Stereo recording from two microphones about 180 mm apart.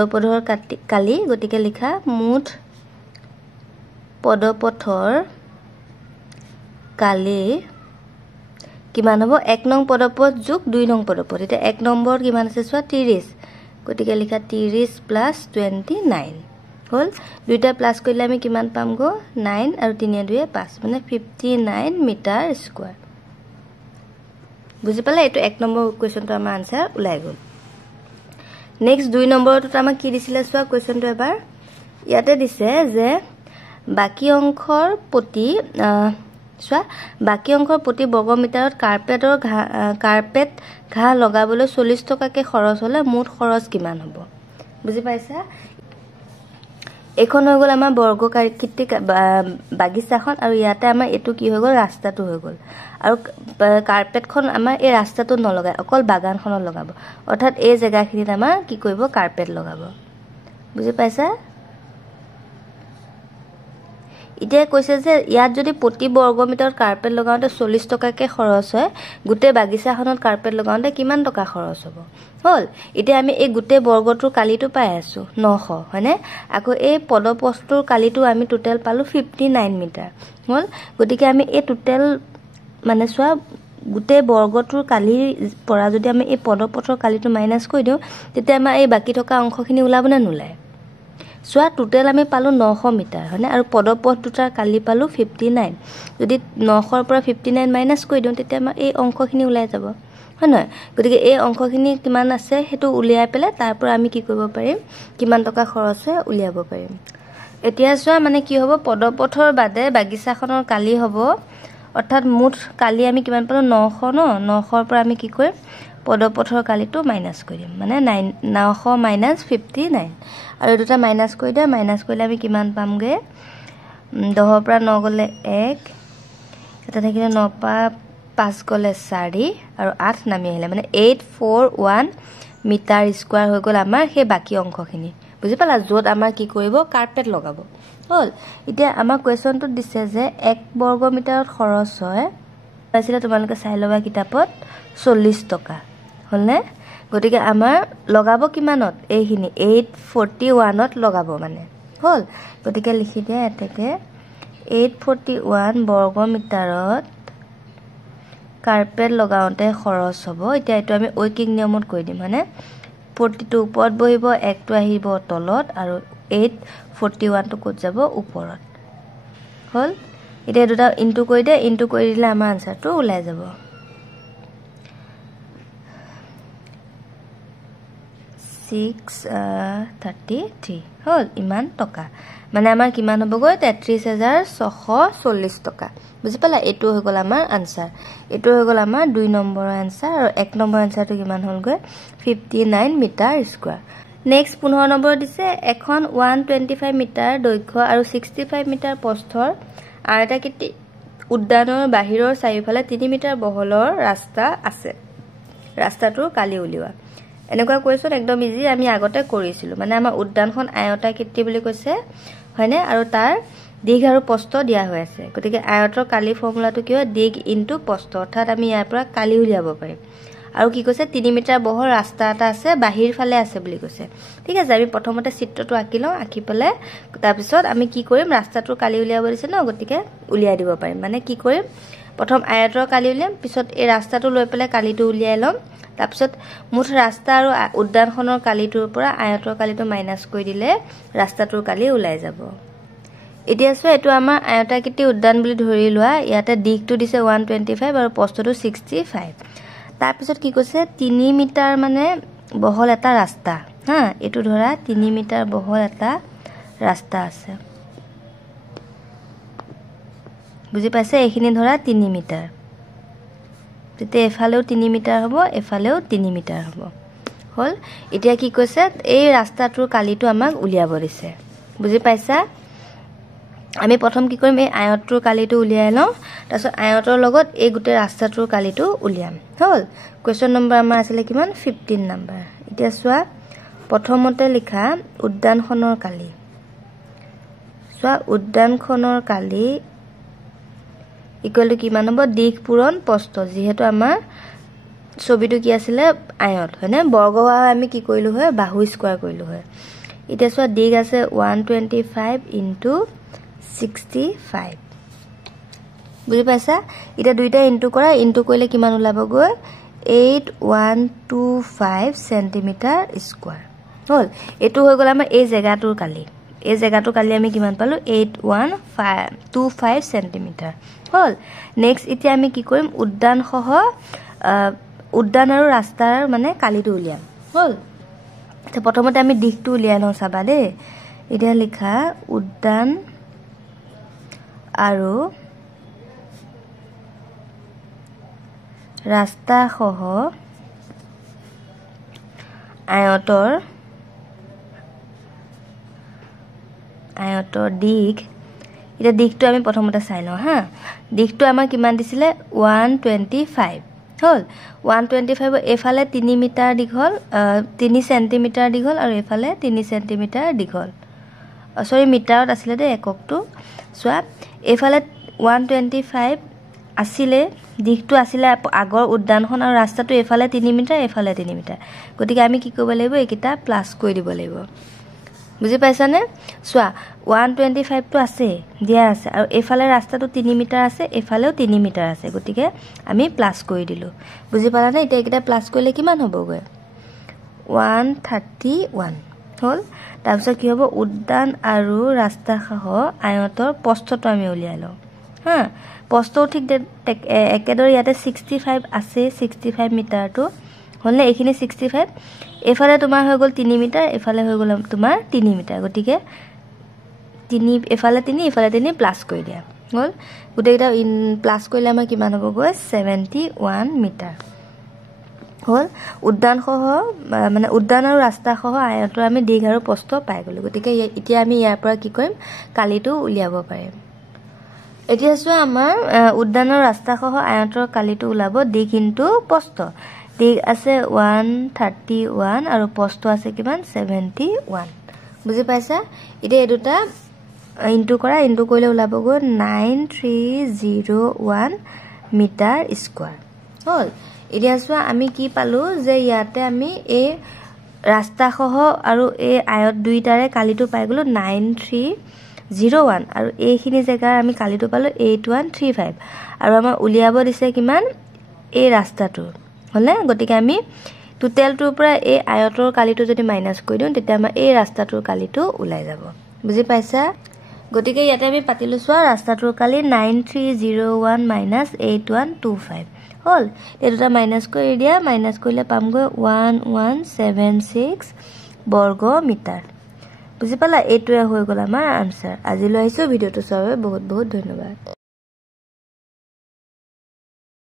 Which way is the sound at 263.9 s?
Centre (ahead or behind).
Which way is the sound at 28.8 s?
5° right (ahead or behind).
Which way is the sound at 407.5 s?
5° right (ahead or behind).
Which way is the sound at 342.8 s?
10° right (ahead or behind).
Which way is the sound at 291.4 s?
10° right (ahead or behind).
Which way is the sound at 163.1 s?
Centre (ahead or behind).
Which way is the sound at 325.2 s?
10° right (ahead or behind).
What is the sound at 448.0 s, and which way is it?
Speech, 5° right (ahead or behind).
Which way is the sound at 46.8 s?
10° right (ahead or behind).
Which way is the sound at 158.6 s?
10° right (ahead or behind).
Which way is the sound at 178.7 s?
15° right (ahead or behind).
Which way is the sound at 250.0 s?
15° right (ahead or behind).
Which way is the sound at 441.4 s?
15° right (ahead or behind).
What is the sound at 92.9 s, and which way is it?
A woman's voice, 5° right (ahead or behind).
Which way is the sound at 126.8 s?
5° right (ahead or behind).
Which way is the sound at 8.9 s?
Centre (ahead or behind).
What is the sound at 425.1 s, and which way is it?
A woman's voice, 20° right (ahead or behind).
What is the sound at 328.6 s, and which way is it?
A woman's voice, 10° right (ahead or behind).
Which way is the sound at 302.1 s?
10° right (ahead or behind).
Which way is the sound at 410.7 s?
20° right (ahead or behind).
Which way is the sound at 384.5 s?
15° right (ahead or behind).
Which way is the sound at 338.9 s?
15° right (ahead or behind).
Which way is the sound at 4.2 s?
Centre (ahead or behind).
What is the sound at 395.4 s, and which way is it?
A woman's voice, 5° right (ahead or behind).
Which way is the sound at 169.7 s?
Centre (ahead or behind).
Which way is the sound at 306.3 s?
25° right (ahead or behind).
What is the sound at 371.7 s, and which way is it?
A woman's voice, centre (ahead or behind).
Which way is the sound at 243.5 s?
10° right (ahead or behind).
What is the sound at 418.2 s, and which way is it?
A woman's voice, 10° right (ahead or behind).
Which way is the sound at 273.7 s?
Centre (ahead or behind).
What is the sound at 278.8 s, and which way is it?
A woman's voice, 10° right (ahead or behind).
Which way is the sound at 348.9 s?
10° right (ahead or behind).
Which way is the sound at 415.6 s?
15° right (ahead or behind).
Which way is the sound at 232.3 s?
5° right (ahead or behind).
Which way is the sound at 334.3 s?
15° right (ahead or behind).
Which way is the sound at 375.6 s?
Centre (ahead or behind).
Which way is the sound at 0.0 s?
Centre (ahead or behind).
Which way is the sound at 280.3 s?
Centre (ahead or behind).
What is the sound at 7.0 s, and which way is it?
A woman's voice, 5° right (ahead or behind).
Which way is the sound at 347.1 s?
5° right (ahead or behind).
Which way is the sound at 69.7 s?
10° right (ahead or behind).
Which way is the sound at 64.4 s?
5° right (ahead or behind).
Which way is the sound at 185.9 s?
20° right (ahead or behind).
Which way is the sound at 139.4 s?
15° right (ahead or behind).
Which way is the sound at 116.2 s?
Centre (ahead or behind).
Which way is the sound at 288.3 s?
10° right (ahead or behind).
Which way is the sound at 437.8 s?
10° right (ahead or behind).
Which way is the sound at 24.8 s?
5° right (ahead or behind).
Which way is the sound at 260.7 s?
Centre (ahead or behind).